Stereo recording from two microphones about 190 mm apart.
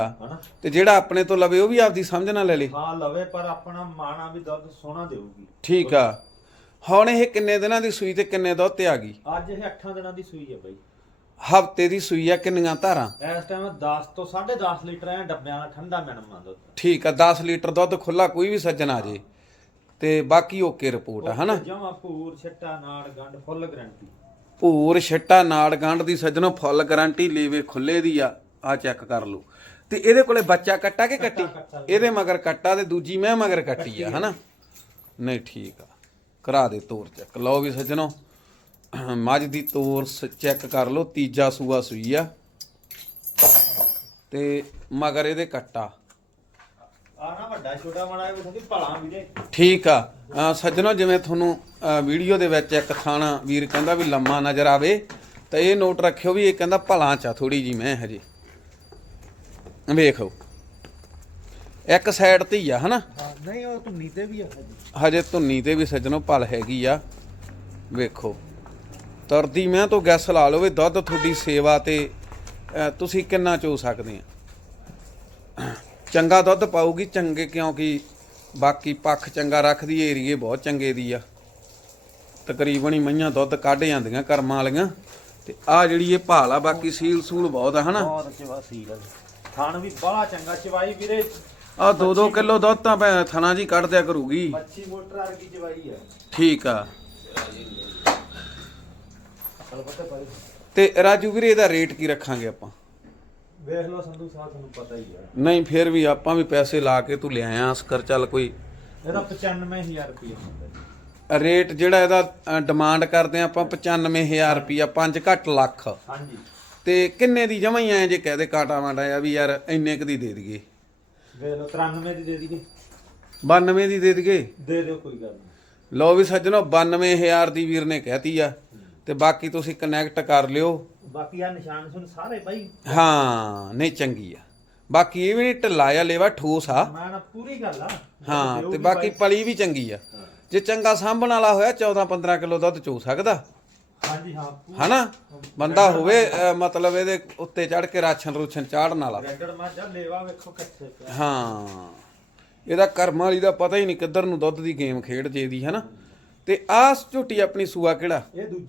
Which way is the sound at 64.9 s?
5° left (ahead or behind).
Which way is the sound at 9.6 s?
30° left (ahead or behind).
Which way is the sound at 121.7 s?
30° right (ahead or behind).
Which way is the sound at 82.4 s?
Centre (ahead or behind).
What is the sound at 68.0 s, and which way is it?
A man's voice, centre (ahead or behind).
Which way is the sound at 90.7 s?
25° left (ahead or behind).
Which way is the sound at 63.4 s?
60° left (ahead or behind).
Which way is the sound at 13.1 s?
35° left (ahead or behind).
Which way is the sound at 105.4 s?
5° right (ahead or behind).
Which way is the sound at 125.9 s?
5° right (ahead or behind).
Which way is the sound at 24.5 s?
Centre (ahead or behind).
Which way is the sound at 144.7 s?
Centre (ahead or behind).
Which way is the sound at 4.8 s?
15° left (ahead or behind).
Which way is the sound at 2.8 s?
25° left (ahead or behind).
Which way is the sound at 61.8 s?
Centre (ahead or behind).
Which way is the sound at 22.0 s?
35° left (ahead or behind).